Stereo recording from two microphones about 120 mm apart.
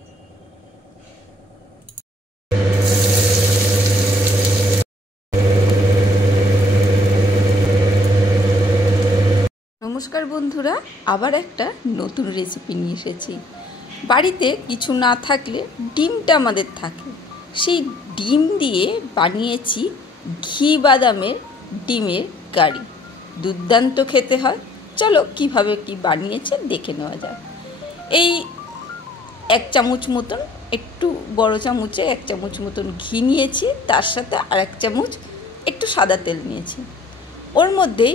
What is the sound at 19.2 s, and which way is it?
A woman's voice, 45° left (ahead or behind).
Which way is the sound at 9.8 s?
30° left (ahead or behind).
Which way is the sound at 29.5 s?
40° left (ahead or behind).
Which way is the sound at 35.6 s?
40° left (ahead or behind).